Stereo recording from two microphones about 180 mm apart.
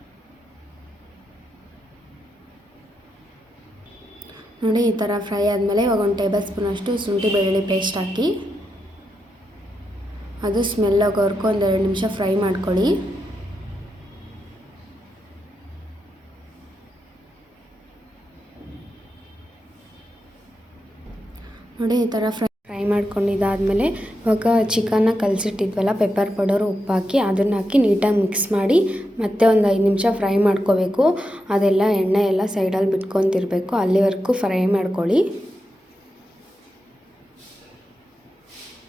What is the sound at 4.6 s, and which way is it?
A woman's voice, 25° right (ahead or behind).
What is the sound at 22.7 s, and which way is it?
A woman's voice, 5° right (ahead or behind).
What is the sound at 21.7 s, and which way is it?
A woman's voice, 25° right (ahead or behind).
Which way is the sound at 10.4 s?
25° right (ahead or behind).